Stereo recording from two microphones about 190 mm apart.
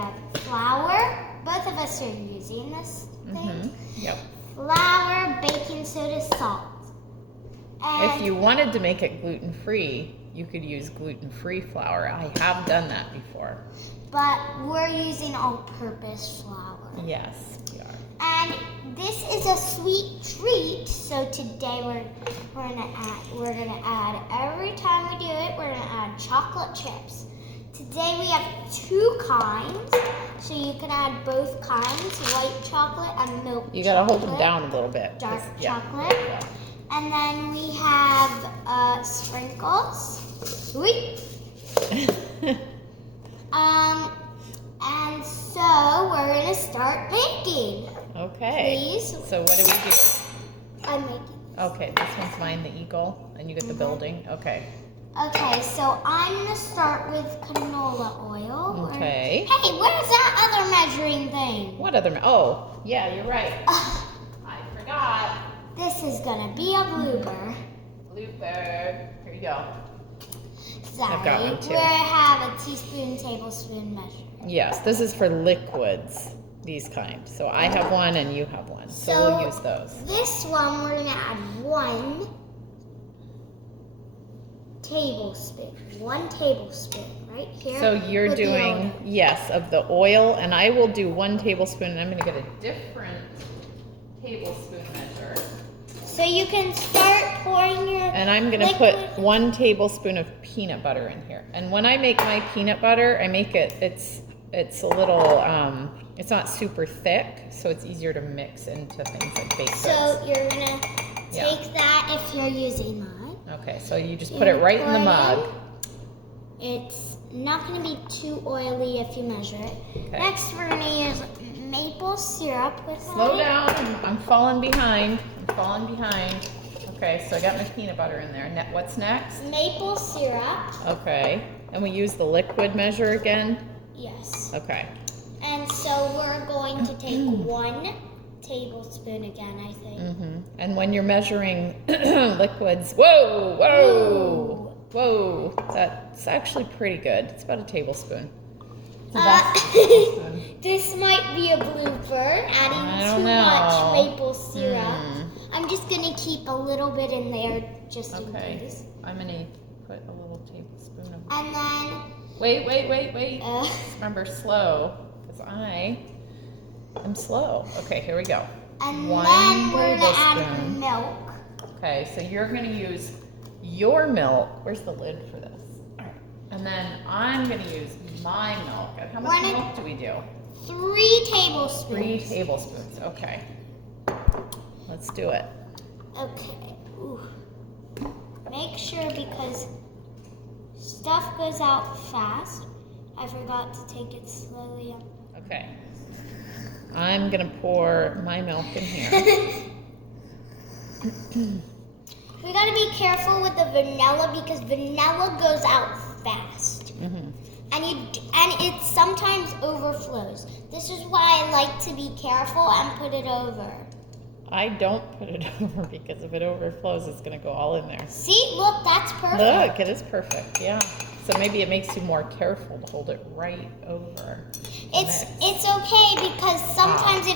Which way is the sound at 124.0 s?
65° right (ahead or behind).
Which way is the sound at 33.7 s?
25° right (ahead or behind).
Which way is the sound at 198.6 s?
60° left (ahead or behind).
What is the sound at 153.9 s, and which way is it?
A woman's voice, 30° left (ahead or behind).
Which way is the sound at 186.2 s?
20° left (ahead or behind).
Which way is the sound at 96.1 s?
30° left (ahead or behind).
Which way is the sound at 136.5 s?
30° left (ahead or behind).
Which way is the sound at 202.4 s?
35° left (ahead or behind).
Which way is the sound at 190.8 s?
30° left (ahead or behind).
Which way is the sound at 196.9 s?
55° right (ahead or behind).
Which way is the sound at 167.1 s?
65° right (ahead or behind).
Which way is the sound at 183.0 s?
65° right (ahead or behind).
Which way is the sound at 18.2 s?
15° left (ahead or behind).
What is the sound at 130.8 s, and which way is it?
A woman's voice, 60° right (ahead or behind).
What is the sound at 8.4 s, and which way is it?
A woman's voice, 60° right (ahead or behind).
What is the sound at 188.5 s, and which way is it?
A child's voice, 30° left (ahead or behind).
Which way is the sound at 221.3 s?
65° right (ahead or behind).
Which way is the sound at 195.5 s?
55° right (ahead or behind).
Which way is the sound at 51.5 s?
50° right (ahead or behind).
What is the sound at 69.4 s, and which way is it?
Speech, 15° right (ahead or behind).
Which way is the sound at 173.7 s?
65° right (ahead or behind).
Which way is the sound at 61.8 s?
60° right (ahead or behind).